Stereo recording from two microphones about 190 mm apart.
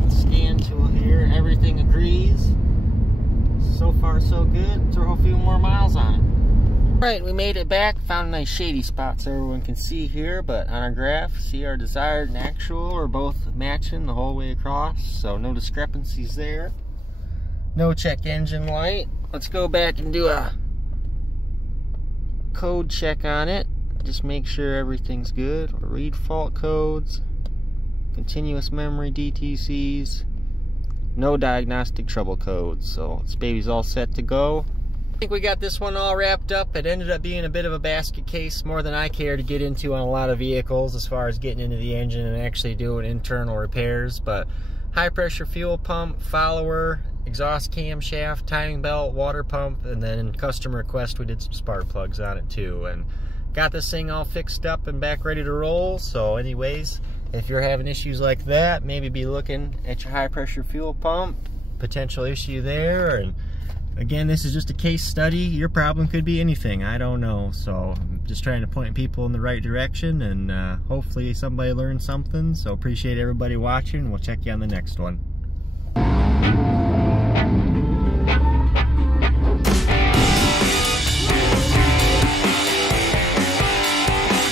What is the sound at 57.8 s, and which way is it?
Speech, 65° right (ahead or behind).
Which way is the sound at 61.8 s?
10° right (ahead or behind).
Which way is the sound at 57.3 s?
20° right (ahead or behind).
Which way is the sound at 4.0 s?
5° right (ahead or behind).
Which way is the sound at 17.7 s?
Centre (ahead or behind).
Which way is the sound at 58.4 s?
20° right (ahead or behind).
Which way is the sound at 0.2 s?
Centre (ahead or behind).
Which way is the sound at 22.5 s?
Centre (ahead or behind).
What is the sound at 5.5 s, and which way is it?
Music, 5° left (ahead or behind).